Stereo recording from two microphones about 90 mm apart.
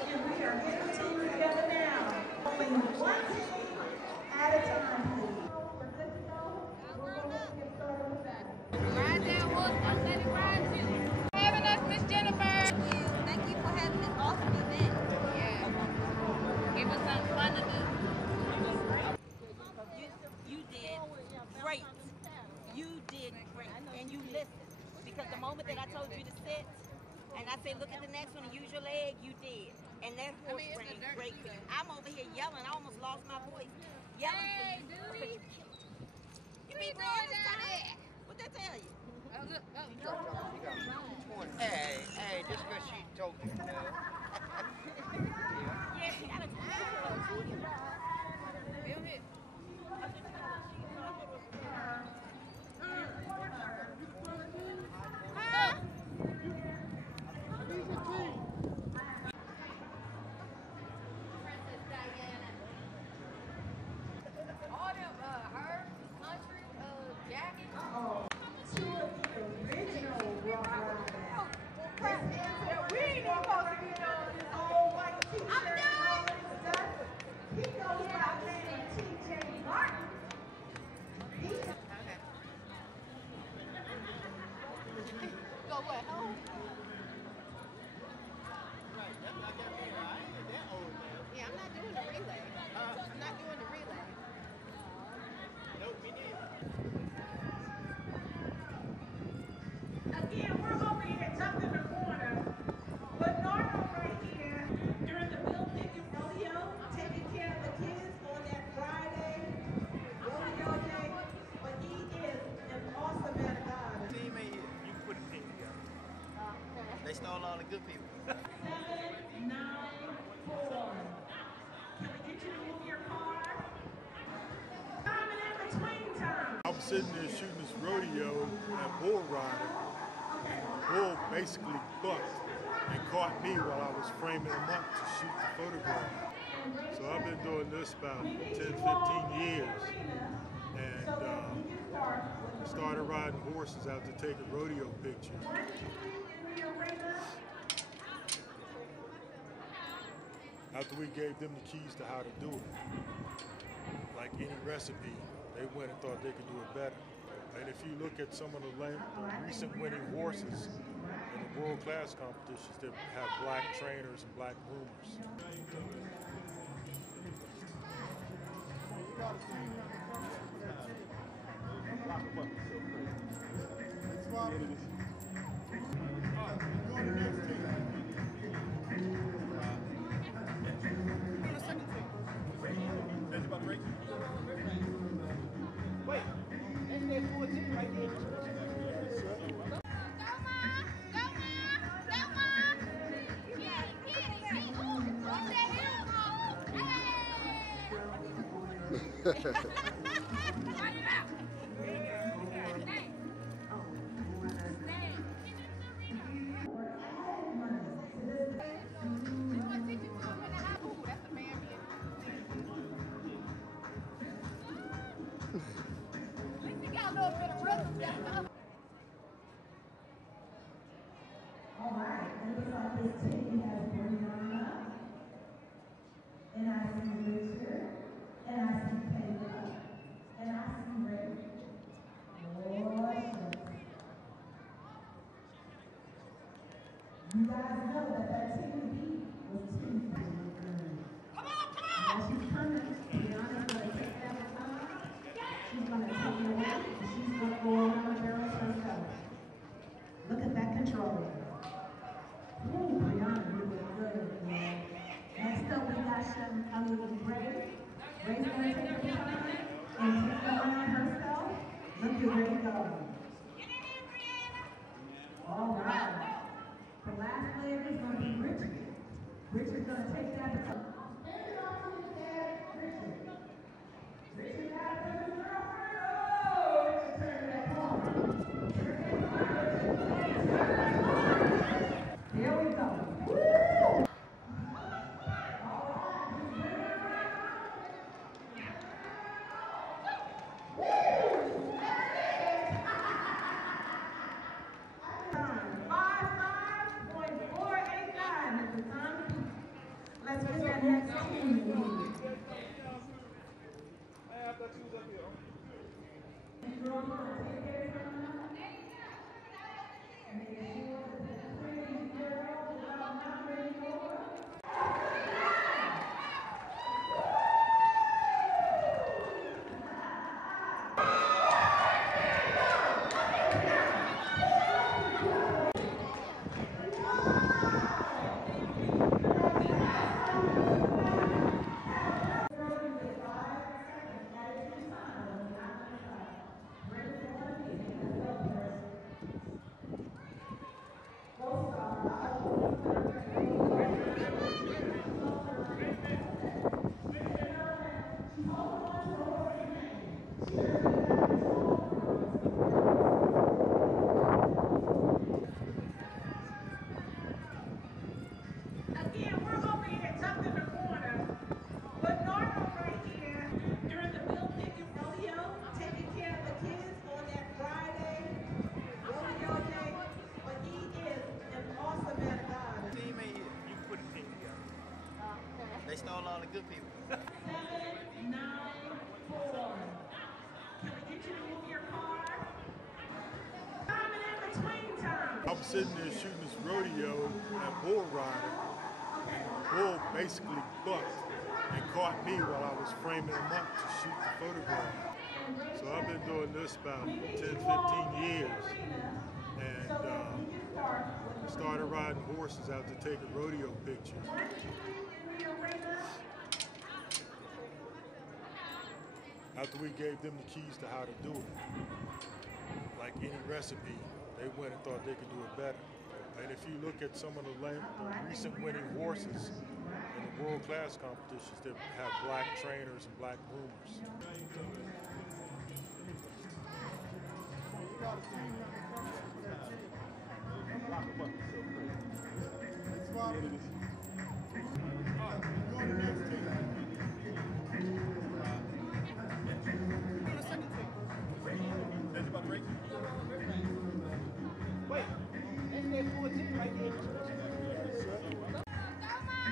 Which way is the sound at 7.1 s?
10° right (ahead or behind).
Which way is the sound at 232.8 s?
20° left (ahead or behind).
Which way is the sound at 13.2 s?
5° right (ahead or behind).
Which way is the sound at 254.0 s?
35° right (ahead or behind).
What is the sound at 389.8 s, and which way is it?
Speech, 5° right (ahead or behind).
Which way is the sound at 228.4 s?
25° left (ahead or behind).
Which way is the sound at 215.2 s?
55° left (ahead or behind).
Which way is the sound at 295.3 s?
5° right (ahead or behind).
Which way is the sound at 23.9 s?
5° right (ahead or behind).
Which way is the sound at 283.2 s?
25° left (ahead or behind).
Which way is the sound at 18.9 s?
50° left (ahead or behind).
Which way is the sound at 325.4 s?
45° left (ahead or behind).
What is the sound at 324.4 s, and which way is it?
Run, 35° left (ahead or behind).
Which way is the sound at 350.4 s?
35° left (ahead or behind).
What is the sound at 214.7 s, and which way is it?
Music, 40° left (ahead or behind).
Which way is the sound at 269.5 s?
30° right (ahead or behind).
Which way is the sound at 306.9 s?
15° left (ahead or behind).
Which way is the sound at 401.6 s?
Centre (ahead or behind).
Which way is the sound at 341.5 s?
15° left (ahead or behind).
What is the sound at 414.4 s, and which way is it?
Speech, 5° right (ahead or behind).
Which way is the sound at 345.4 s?
30° left (ahead or behind).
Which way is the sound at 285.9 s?
25° left (ahead or behind).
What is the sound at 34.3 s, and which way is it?
Speech, 50° right (ahead or behind).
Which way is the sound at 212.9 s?
55° left (ahead or behind).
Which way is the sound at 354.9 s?
20° right (ahead or behind).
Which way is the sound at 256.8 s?
40° right (ahead or behind).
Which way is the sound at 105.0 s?
Centre (ahead or behind).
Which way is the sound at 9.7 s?
35° left (ahead or behind).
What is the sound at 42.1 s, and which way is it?
Speech, 10° right (ahead or behind).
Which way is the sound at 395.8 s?
5° right (ahead or behind).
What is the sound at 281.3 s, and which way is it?
Run, 15° left (ahead or behind).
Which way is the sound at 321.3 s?
15° left (ahead or behind).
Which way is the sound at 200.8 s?
20° left (ahead or behind).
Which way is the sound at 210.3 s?
35° right (ahead or behind).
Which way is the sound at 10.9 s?
50° left (ahead or behind).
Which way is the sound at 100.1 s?
Centre (ahead or behind).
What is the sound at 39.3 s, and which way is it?
Speech, 40° right (ahead or behind).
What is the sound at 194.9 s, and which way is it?
Music, 40° right (ahead or behind).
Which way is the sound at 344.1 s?
10° right (ahead or behind).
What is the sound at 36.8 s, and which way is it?
Speech, 40° right (ahead or behind).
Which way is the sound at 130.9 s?
5° right (ahead or behind).